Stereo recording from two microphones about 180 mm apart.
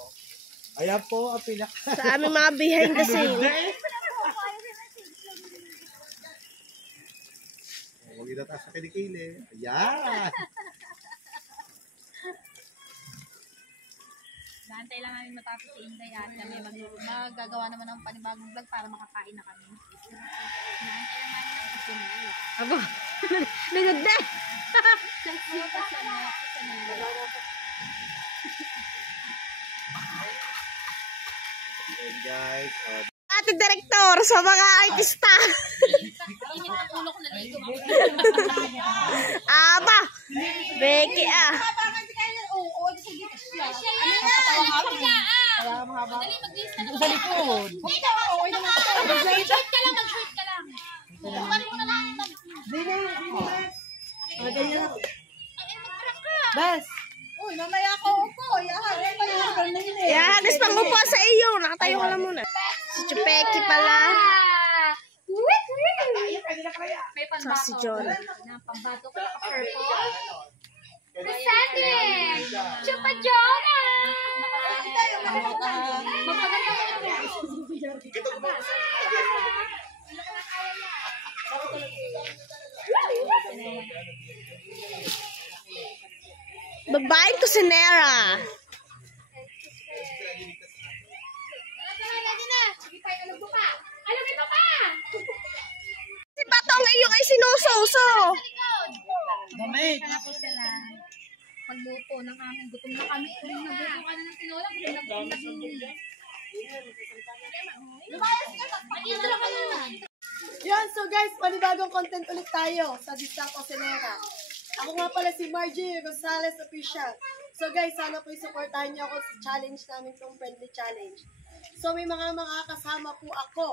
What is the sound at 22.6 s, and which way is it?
Speech, 60° left (ahead or behind).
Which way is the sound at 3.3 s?
50° right (ahead or behind).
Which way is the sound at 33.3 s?
10° left (ahead or behind).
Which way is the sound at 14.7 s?
40° right (ahead or behind).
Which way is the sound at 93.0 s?
55° right (ahead or behind).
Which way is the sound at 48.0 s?
15° right (ahead or behind).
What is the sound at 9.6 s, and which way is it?
Speech, 60° right (ahead or behind).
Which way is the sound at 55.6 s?
60° left (ahead or behind).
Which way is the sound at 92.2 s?
35° right (ahead or behind).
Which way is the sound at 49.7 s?
10° right (ahead or behind).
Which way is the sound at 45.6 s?
20° right (ahead or behind).